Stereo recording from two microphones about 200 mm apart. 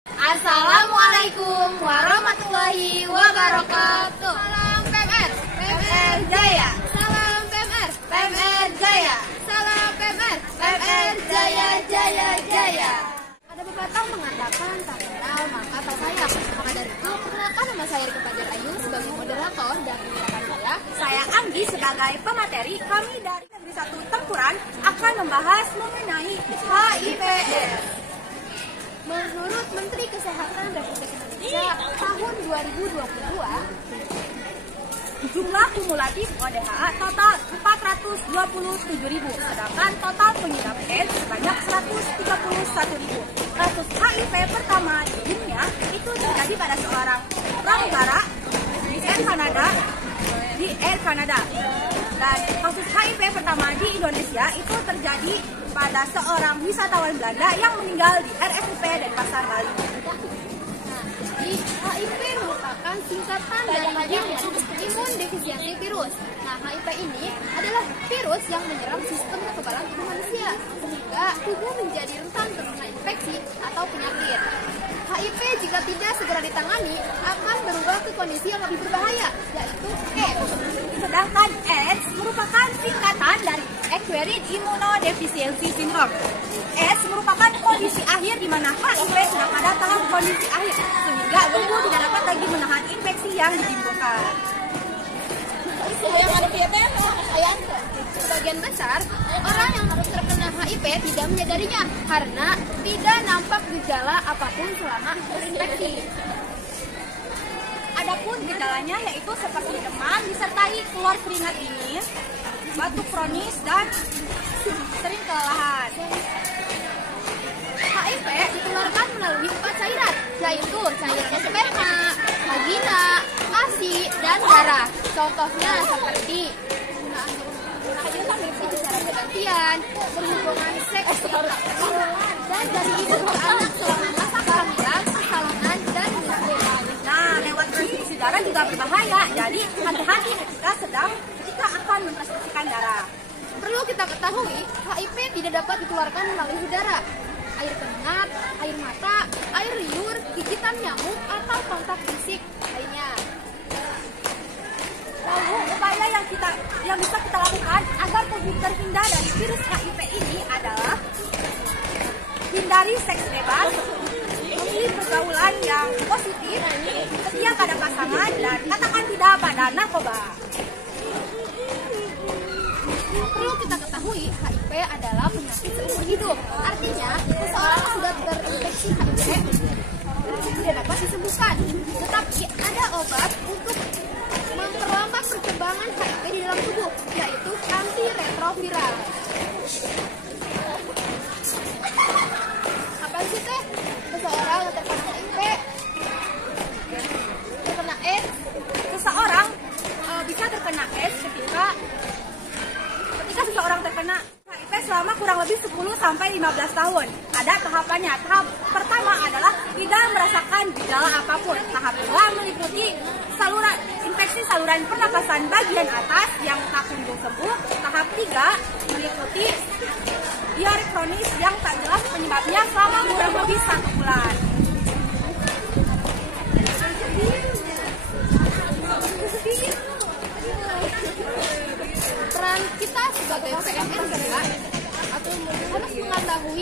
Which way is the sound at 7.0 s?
10° left (ahead or behind).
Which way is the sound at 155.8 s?
10° right (ahead or behind).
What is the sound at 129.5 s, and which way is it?
Speech, 5° left (ahead or behind).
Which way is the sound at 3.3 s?
5° left (ahead or behind).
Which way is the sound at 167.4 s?
10° right (ahead or behind).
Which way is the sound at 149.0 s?
10° left (ahead or behind).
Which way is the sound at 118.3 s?
10° right (ahead or behind).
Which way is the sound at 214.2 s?
10° right (ahead or behind).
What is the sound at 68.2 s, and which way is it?
A woman's voice, 10° left (ahead or behind).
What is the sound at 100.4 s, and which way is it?
Speech, centre (ahead or behind).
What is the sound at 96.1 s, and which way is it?
Chatter, 25° right (ahead or behind).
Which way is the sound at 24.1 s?
10° right (ahead or behind).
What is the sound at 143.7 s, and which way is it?
Speech, 5° left (ahead or behind).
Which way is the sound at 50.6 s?
10° right (ahead or behind).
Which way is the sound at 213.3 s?
10° right (ahead or behind).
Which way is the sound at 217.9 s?
10° right (ahead or behind).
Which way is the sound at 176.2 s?
10° left (ahead or behind).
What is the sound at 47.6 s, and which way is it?
Children playing, 15° right (ahead or behind).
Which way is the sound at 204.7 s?
10° right (ahead or behind).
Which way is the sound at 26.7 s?
10° right (ahead or behind).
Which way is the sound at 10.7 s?
10° right (ahead or behind).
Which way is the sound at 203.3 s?
10° right (ahead or behind).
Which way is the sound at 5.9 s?
10° right (ahead or behind).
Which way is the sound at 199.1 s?
10° right (ahead or behind).